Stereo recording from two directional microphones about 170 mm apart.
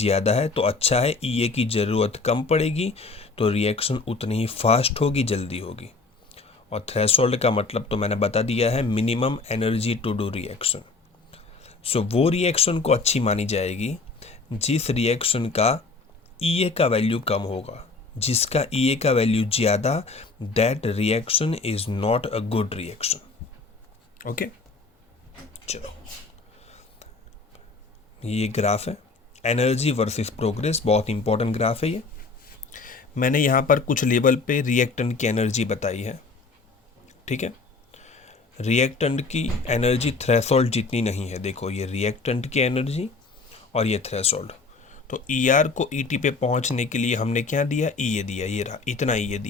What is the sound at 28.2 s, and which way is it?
Speech, 40° left (ahead or behind).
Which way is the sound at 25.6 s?
40° left (ahead or behind).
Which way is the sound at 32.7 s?
50° left (ahead or behind).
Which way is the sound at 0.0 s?
35° left (ahead or behind).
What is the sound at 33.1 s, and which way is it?
Speech, 55° left (ahead or behind).